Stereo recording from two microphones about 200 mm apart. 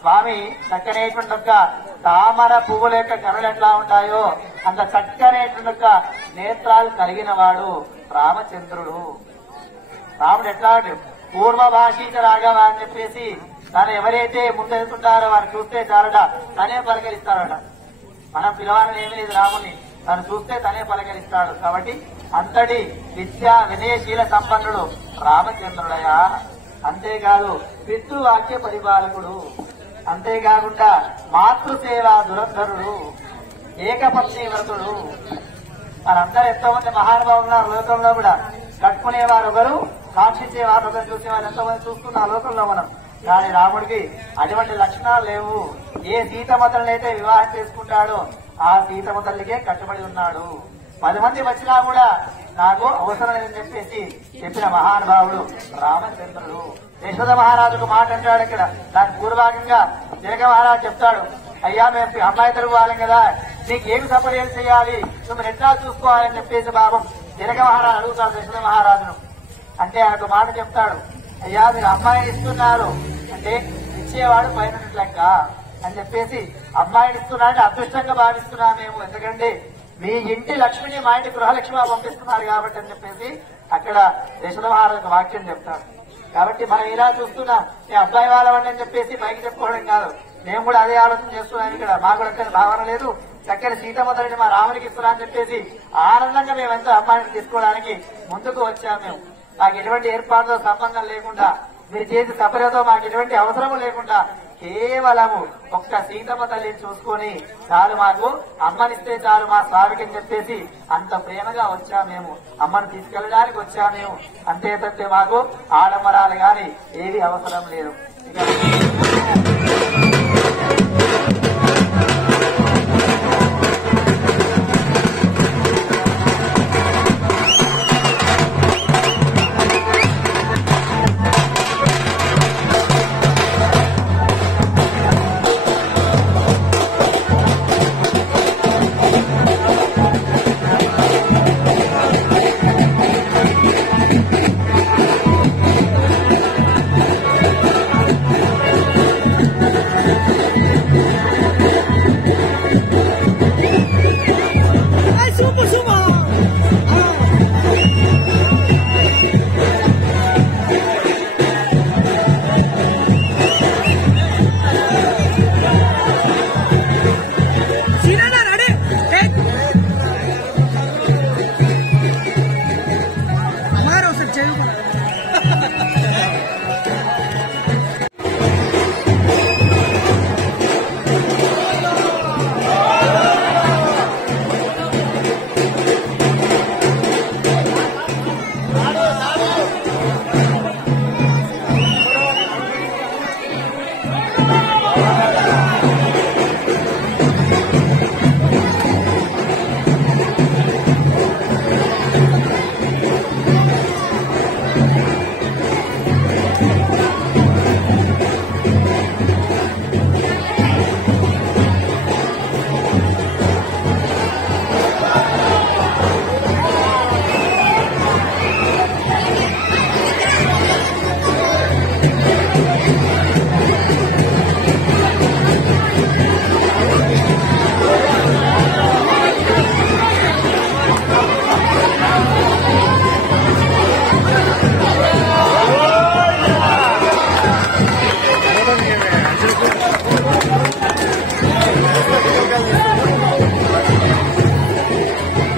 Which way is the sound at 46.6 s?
5° right (ahead or behind).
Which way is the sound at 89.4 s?
5° right (ahead or behind).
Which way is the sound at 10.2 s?
Centre (ahead or behind).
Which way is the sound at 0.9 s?
Centre (ahead or behind).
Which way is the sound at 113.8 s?
Centre (ahead or behind).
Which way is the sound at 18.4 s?
5° right (ahead or behind).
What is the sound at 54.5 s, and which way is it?
A man's voice, centre (ahead or behind).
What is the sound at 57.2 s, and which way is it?
A man's voice, 5° right (ahead or behind).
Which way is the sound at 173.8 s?
55° left (ahead or behind).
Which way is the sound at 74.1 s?
Centre (ahead or behind).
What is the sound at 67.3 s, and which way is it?
A man's voice, centre (ahead or behind).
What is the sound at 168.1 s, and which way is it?
Music, 55° left (ahead or behind).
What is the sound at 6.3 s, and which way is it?
A man's voice, centre (ahead or behind).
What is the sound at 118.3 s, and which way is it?
Music, centre (ahead or behind).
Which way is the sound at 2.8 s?
Centre (ahead or behind).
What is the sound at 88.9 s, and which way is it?
A man's voice, centre (ahead or behind).